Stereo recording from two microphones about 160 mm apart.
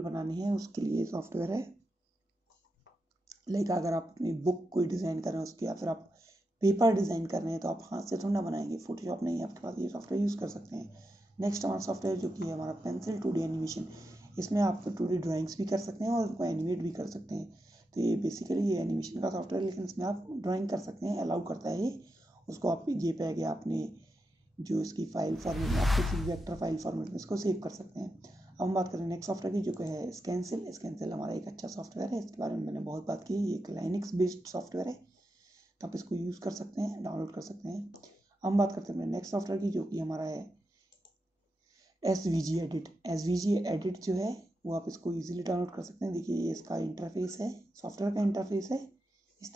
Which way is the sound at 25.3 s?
Centre (ahead or behind).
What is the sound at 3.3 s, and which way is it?
Speech, 20° right (ahead or behind).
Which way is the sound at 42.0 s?
20° right (ahead or behind).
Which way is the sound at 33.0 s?
20° right (ahead or behind).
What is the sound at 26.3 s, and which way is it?
Speech, 25° right (ahead or behind).